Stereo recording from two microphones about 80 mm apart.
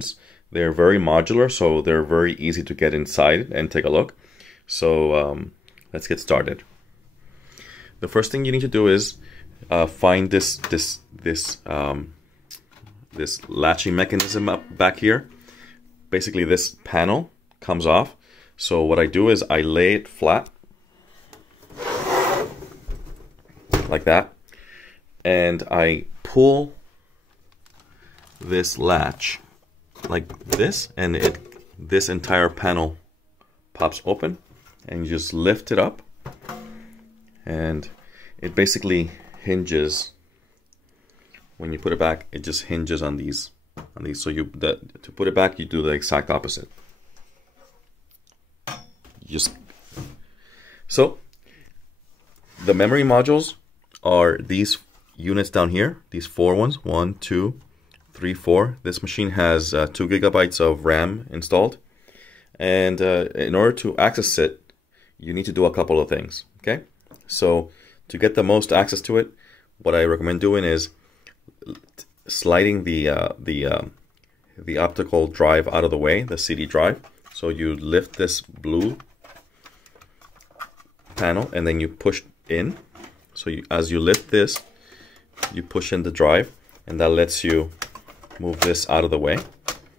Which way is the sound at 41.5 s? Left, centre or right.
Right.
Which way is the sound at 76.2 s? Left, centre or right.
Centre.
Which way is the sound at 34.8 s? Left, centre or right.
Right.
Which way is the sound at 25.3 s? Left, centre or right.
Right.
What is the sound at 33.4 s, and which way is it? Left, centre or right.
Music, right.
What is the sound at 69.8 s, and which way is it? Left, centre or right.
Speech, centre.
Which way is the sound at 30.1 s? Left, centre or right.
Centre.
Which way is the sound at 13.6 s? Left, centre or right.
Centre.